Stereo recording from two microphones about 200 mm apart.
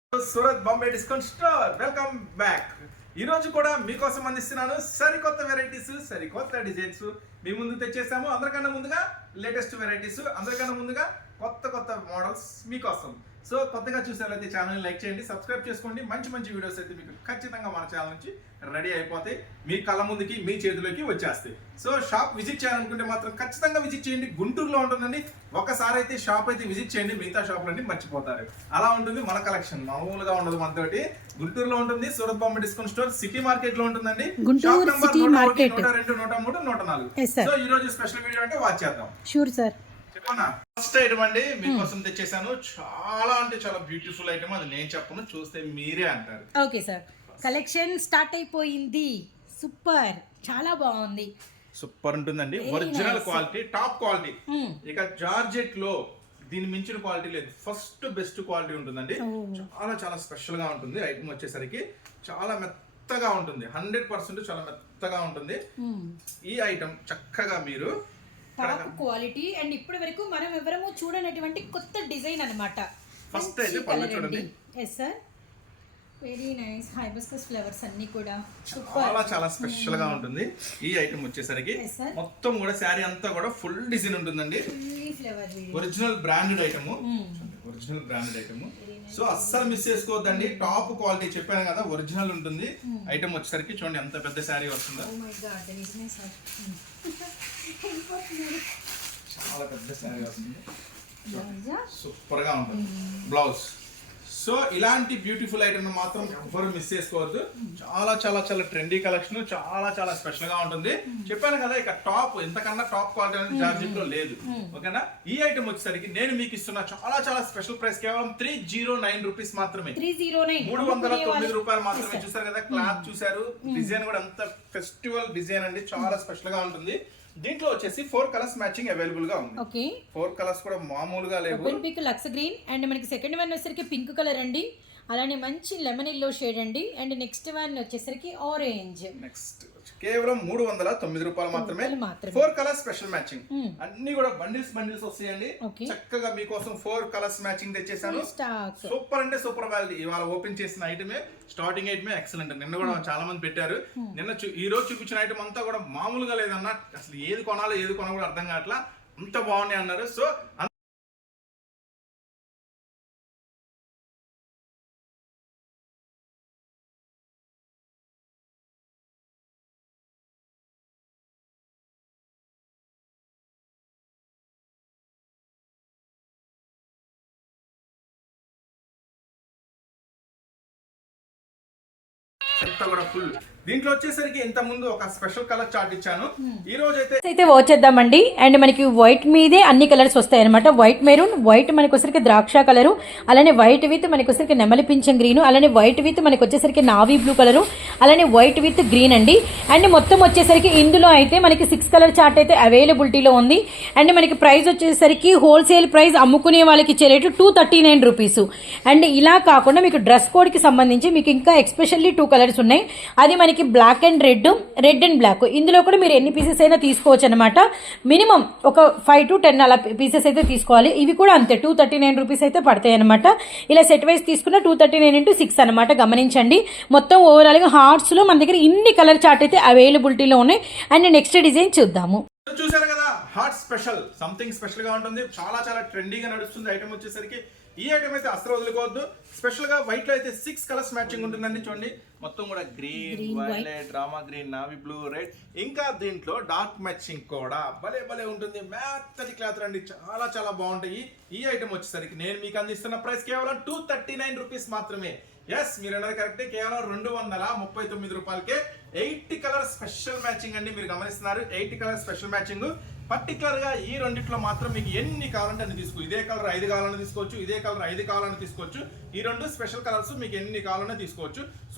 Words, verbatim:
Surat Bombay discount store welcome back. ఈరోజు కూడా మీకోసం అందిస్తున్నాను సరికొత్త వెరైటీస్, సరికొత్త డిజైన్స్ మీ ముందు తెచ్చేసాము. అందరికన్నా ముందుగా లేటెస్ట్ వెరైటీస్, అందరికన్నా ముందుగా కొత్త కొత్త మోడల్స్ మీకోసం. సో కొత్తగా చూసేవాళ్ళైతే ఛానల్ని లైక్ చేయండి, సబ్స్క్రైబ్ చేసుకోండి. మంచి మంచి వీడియోస్ అయితే మీకు ఖచ్చితంగా మన ఛానల్ నుంచి రెడీ అయిపోతాయి, మీ కళ్ళ ముందుకి మీ చేతిలోకి వచ్చేస్తాయి. సో షాప్ విజిట్ చేయాలనుకుంటే మాత్రం ఖచ్చితంగా విజిట్ చేయండి. గుంటూరులో ఉంటుందండి. ఒకసారి అయితే షాప్ అయితే విజిట్ చేయండి, మిగతా షాపులన్నీ మర్చిపోతారు. అలా ఉంటుంది మన కలెక్షన్, మామూలుగా ఉండదు మనతోటి. గుంటూరులో ఉంటుంది Surat Bombay discount store, city market లో ఉంటుందండి. షాప్ నంబర్ నూట రెండు, నూట మూడు, నూట నాలుగు. సో ఈ రోజు స్పెషల్ వీడియో అంటే వాచ్ చేద్దాం. Sure sir. చెప్పనా ఫస్ట్ ఐటమ్ అండి మీకోసం తెచ్చేసాను. చాలా అంటే చాలా బ్యూటిఫుల్ ఐటమ్. అది నేను చెప్పను, చూస్తే మీరే అంటారు. ఓకే సార్, కలెక్షన్ స్టార్ట్ అయిపోయింది. సూపర్, చాలా బాగుంది, సూపర్ ఉంటుందండి. Original quality, top quality. ఇక జార్జెట్ లో దీని మించిన క్వాలిటీ లేదు. ఫస్ట్ బెస్ట్ క్వాలిటీ ఉంటుందండి. చాలా చాలా స్పెషల్ గా ఉంటుంది. ఐటమ్ వచ్చేసరికి చాలా మెత్తగా ఉంటుంది, హండ్రెడ్ పర్సెంట్ చాలా మెత్తగా ఉంటుంది. ఈ ఐటమ్ చక్కగా మీరు టాప్ క్వాలిటీ. అండ్ ఇప్పటి వరకు మనం ఎవరము చూడనటువంటి కొత్త డిజైన్ అన్నమాట. ఫస్ట్ అయితే పళ్ళు చూడండి. Yes sir, very nice. Hibiscus flowers అన్ని కూడా చాలా చాలా స్పెషల్ గా ఉంటుంది. ఈ ఐటమ్ వచ్చేసరికి మొత్తం కూడా శారీ అంతా కూడా ఫుల్ డిజైన్ ఉంటుందండి. Original branded item, original branded item. So అస్సలు మిస్ చేసుకోవద్దండి. టాప్ క్వాలిటీ చెప్పాను కదా, ఒరిజినల్ ఉంటుంది. ఐటమ్ వచ్చేసరికి చూడండి ఎంత పెద్ద శారీ వస్తుందో. చాలా పెద్ద శారీ వస్తుంది, సూపర్ గా ఉంటుంది. బ్లౌజ్. సో ఇలాంటి బ్యూటిఫుల్ ఐటమ్ మాత్రం ఎవరు మిస్ చేసుకోవద్దు. చాలా చాలా చాలా ట్రెండీ కలెక్షన్, చాలా చాలా స్పెషల్ గా ఉంటుంది. చెప్పాను కదా, ఇక టాప్ ఎంతకన్నా టాప్ క్వాలిటీ అనేది జార్జెట్ లో లేదు. ఓకేనా. ఈ ఐటమ్ వచ్చేసరికి నేను మీకు ఇస్తున్నా చాలా చాలా స్పెషల్ ప్రైస్, కేవలం త్రీ జీరో నైన్ రూపీస్ మాత్రమే. మూడు వందల తొమ్మిది రూపాయలు మాత్రమే. చూసారు కదా, క్లాత్ చూసారు, డిజైన్ కూడా అంత ఫెస్టివల్ డిజైన్ అండి, చాలా స్పెషల్ గా ఉంటుంది. దీంట్లో వచ్చేసి ఫోర్ కలర్స్ మ్యాచింగ్ అవైలబుల్ గా ఉంది. ఓకే, ఫోర్ కలర్స్ కూడా మామూలుగా లేవు. Open pick Lux green, and మనకి సెకండ్ వన్ వచ్చేసరికి పింక్ కలర్ అండి, అలానే మంచి లెమన్ ఎల్లో షేడ్ అండి, అండ్ నెక్స్ట్ వన్ వచ్చేసరికి ఆరెంజ్. నెక్స్ట్ కేవలం మూడు వందల తొమ్మిది రూపాయలు మాత్రమే. ఫోర్ కలర్స్ స్పెషల్ మ్యాచింగ్, అన్ని కూడా బండిల్స్ బండిల్స్ వస్తాయండి. చక్కగా మీకోసం ఫోర్ కలర్స్ మ్యాచింగ్ తెచ్చేసాను. సూపర్ అంటే సూపర్ క్వాలిటీ. ఇవాళ ఓపెన్ చేసిన ఐటమే, స్టార్టింగ్ ఐటమే ఎక్సలెంట్. నిన్న కూడా చాలా మంది పెట్టారు. నిన్న ఈ రోజు చూపించిన ఐటమ్ అంతా కూడా మామూలుగా లేదన్నా, అసలు ఏది కొనాలో ఏది కొనా కూడా అర్థం కావట్లా, అంత బాగున్నాయి అన్నారు. సో దీంట్లో వచ్చేసరికి ఇంత ముందు ఒక స్పెషల్ కలర్ చార్ట్ ఇచ్చాను. ఈ రోజు అయితే అయితే వాచ్ చేద్దామండి. అండ్ మనకి వైట్ మీదే అన్ని కలర్స్ వస్తాయి అనమాట. వైట్ మెరూన్, వైట్ మనకి వచ్చేసరికి ద్రాక్ష కలరు, అలానే వైట్ విత్ మనకి వచ్చేసరికి నెమలి పింఛం గ్రీన్, అలానే వైట్ విత్ మనకి వచ్చేసరికి నావీ బ్లూ కలరు, అలానే వైట్ విత్ గ్రీన్ అండి. అండ్ మొత్తం వచ్చేసరికి ఇందులో అయితే మనకి సిక్స్ కలర్ చార్ట్ అయితే అవైలబిలిటీలో ఉంది. అండ్ మనకి ప్రైస్ వచ్చేసరికి హోల్సేల్ ప్రైస్ అమ్ముకునే వాళ్ళకి ఇచ్చే rate two thirty nine rupees. And ఇలా కాకుండా మీకు డ్రెస్ కోడ్ కి సంబంధించి మీకు ఇంకా ఎక్స్పెషల్లీ టూ కలర్స్ ఉన్నాయి. అది మనకి black and red, red and black. ఇందులో కూడా మీరు ఎన్ని పీసెస్ అయినా తీసుకోవచ్చు అనమాట. మినిమం ఒక ఫైవ్ టు టెన్ అలా పీసెస్ అయితే తీసుకోవాలి. ఇవి కూడా అంతే, టూ థర్టీ నైన్ రూపీస్ అయితే పడతాయి అనమాట. ఇలా సెట్ వైజ్ తీసుకున్న two thirty nine into six అనమాట. గమనించండి, మొత్తం ఓవరాల్ గా హార్ట్స్ లో మన దగ్గర ఇన్ని కలర్ చార్ట్ అయితే అవైలబిలిటీలో ఉన్నాయి. అండ్ నెక్స్ట్ డిజైన్ చూద్దాము. చూసారు కదా, హార్ట్ స్పెషల్, సంథింగ్ స్పెషల్ గా ఉంటుంది. చాలా చాలా ట్రెండీగా నడుస్తుంది ఐటమ్ వచ్చేసరికి. ఈ ఐటమ్ అయితే అసలు వదులుకోవద్దు. స్పెషల్ గా వైట్ లో అయితే సిక్స్ కలర్స్ మ్యాచింగ్ ఉంటుందండి. చూడండి మొత్తం కూడా green, violet, Rama green, navy blue, red, ఇంకా దీంట్లో డార్క్ మ్యాచింగ్ కూడా భలే భలే ఉంటుంది. మెత్తటి క్లాత్ రండి, చాలా చాలా బాగుంటాయి. ఈ ఐటమ్ వచ్చేసరికి నేను మీకు అందిస్తున్న ప్రైస్ కేవలం టూ థర్టీ నైన్ రూపీస్ మాత్రమే. ఎస్, మీరు అన్నది కరెక్టే, కేవలం రెండు వందల ముప్పై తొమ్మిది రూపాయలకే ఎయిట్ కలర్ స్పెషల్ మ్యాచింగ్ అండి. మీరు గమనిస్తున్నారు, eight colour special matching. Particular గా ఈ రెండిట్లో మాత్రం మీకు ఎన్ని కావాలంటే అన్ని తీసుకో. ఇదే కలర్ ఐదు కావాలని తీసుకోవచ్చు, ఇదే కలర్ ఐదు కావాలని తీసుకోవచ్చు. ఈ రెండు స్పెషల్ కలర్స్ మీకు ఎన్ని కావాలన్నా తీసుకోవచ్చు.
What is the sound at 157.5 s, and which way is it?
Speech, 10° left (ahead or behind).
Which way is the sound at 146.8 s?
5° left (ahead or behind).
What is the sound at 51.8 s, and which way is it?
Speech, 10° right (ahead or behind).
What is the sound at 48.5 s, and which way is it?
A woman's voice, 45° left (ahead or behind).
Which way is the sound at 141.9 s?
20° left (ahead or behind).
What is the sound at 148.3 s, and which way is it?
A woman's voice, 20° left (ahead or behind).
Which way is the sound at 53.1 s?
5° left (ahead or behind).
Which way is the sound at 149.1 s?
10° left (ahead or behind).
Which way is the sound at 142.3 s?
Centre (ahead or behind).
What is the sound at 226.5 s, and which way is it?
A woman's voice, centre (ahead or behind).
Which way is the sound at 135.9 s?
20° left (ahead or behind).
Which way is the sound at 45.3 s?
10° left (ahead or behind).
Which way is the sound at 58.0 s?
10° left (ahead or behind).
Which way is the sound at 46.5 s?
25° left (ahead or behind).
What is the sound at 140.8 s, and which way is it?
Speech, centre (ahead or behind).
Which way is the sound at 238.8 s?
5° left (ahead or behind).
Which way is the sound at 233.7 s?
10° left (ahead or behind).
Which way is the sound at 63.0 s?
10° left (ahead or behind).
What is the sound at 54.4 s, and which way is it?
Speech, 30° left (ahead or behind).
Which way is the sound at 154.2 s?
10° left (ahead or behind).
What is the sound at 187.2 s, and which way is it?
A woman's voice, centre (ahead or behind).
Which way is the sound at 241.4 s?
10° left (ahead or behind).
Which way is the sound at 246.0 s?
15° left (ahead or behind).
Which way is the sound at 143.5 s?
25° left (ahead or behind).